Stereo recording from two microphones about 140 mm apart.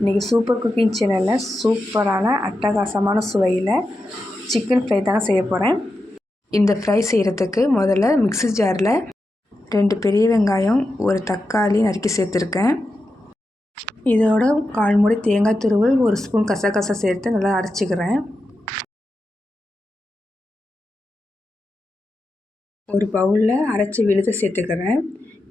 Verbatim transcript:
இன்றைக்கி super cooking சேனலில் சூப்பரான அட்டகாசமான சுவையில் சிக்கன் ஃப்ரை தாங்க செய்ய போகிறேன். இந்த ஃப்ரை செய்கிறதுக்கு முதல்ல மிக்ஸி ஜாரில் ரெண்டு பெரிய வெங்காயம் ஒரு தக்காளி நறுக்கி சேர்த்துருக்கேன். இதோட கால் மூடி தேங்காய் துருவல் ஒரு ஸ்பூன் கசகசா சேர்த்து நல்லா அரைச்சிக்கிறேன். ஒரு பவுலில் அரைச்சி விழுத சேர்த்துக்கிறேன்.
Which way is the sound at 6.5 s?
20° left (ahead or behind).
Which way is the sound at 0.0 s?
Centre (ahead or behind).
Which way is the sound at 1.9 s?
15° right (ahead or behind).